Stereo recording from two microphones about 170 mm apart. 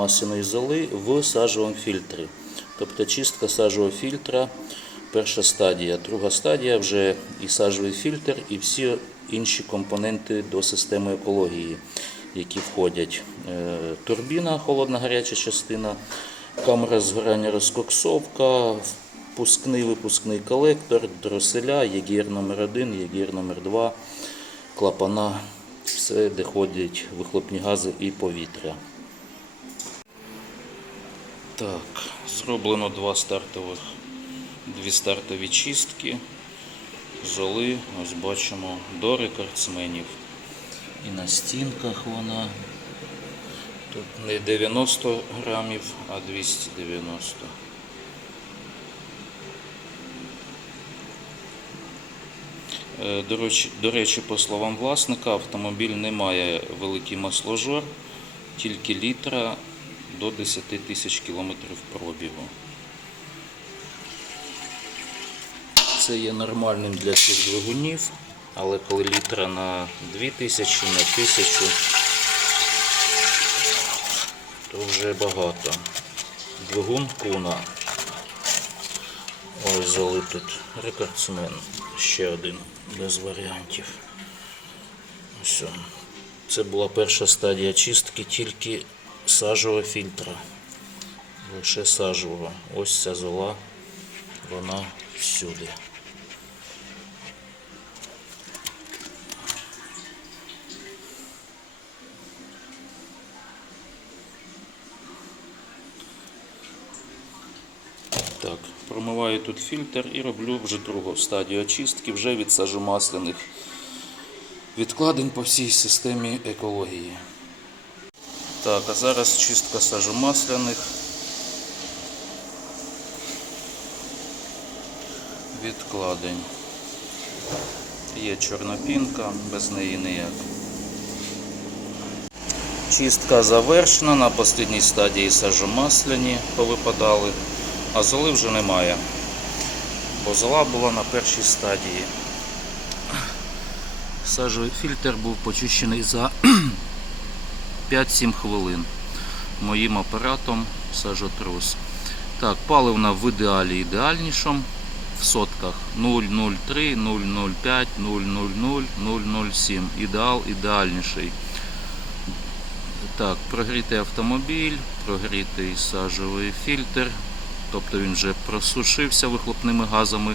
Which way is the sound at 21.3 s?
Centre (ahead or behind).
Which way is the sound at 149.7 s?
Centre (ahead or behind).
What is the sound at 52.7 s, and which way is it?
Speech, 5° right (ahead or behind).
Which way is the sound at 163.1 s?
Centre (ahead or behind).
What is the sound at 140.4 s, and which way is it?
Speech, 20° left (ahead or behind).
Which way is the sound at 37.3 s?
Centre (ahead or behind).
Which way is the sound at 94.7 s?
Centre (ahead or behind).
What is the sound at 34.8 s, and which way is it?
Speech, 5° right (ahead or behind).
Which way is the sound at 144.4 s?
5° left (ahead or behind).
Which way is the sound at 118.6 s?
Centre (ahead or behind).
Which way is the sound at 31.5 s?
Centre (ahead or behind).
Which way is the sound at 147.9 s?
Centre (ahead or behind).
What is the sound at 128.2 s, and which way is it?
Speech, centre (ahead or behind).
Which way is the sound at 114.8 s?
Centre (ahead or behind).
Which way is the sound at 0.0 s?
5° left (ahead or behind).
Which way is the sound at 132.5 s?
15° left (ahead or behind).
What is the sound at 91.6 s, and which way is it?
Speech, centre (ahead or behind).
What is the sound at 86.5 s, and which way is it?
Speech, centre (ahead or behind).